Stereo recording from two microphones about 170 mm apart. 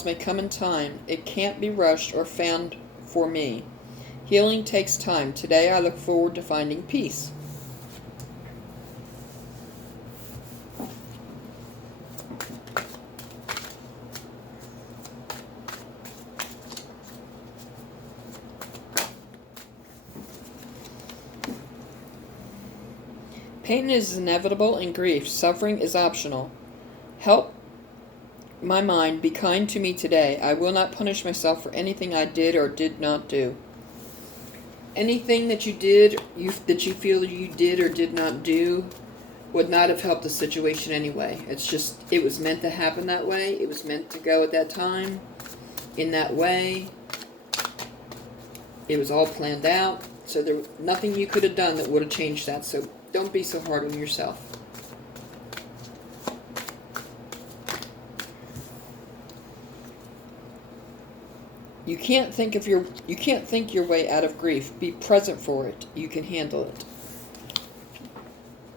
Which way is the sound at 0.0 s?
50° left (ahead or behind).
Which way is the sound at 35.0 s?
60° left (ahead or behind).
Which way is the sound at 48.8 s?
55° left (ahead or behind).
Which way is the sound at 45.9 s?
60° left (ahead or behind).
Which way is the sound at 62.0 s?
55° left (ahead or behind).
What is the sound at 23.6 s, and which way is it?
Speech, 50° left (ahead or behind).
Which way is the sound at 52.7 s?
55° left (ahead or behind).